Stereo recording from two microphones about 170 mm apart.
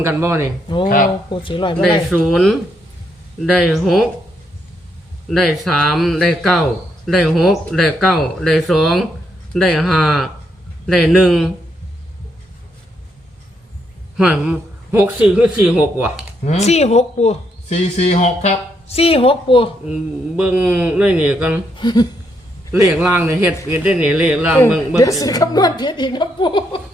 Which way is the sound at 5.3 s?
Centre (ahead or behind).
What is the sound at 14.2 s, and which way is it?
Speech, 5° right (ahead or behind).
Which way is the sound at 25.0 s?
20° left (ahead or behind).